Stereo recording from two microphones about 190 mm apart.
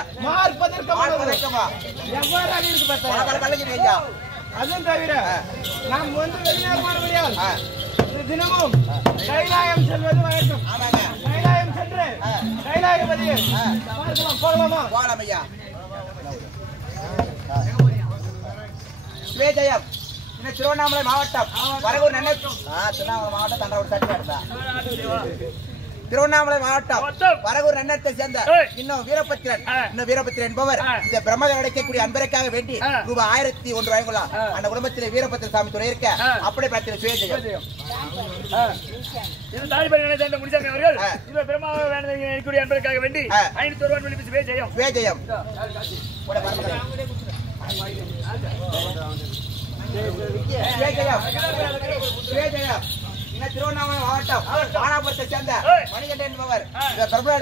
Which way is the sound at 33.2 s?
20° left (ahead or behind).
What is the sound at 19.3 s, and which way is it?
Speech, 25° right (ahead or behind).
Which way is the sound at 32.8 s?
5° left (ahead or behind).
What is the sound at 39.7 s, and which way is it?
A man's voice, 15° right (ahead or behind).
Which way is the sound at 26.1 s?
15° left (ahead or behind).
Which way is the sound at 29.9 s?
20° left (ahead or behind).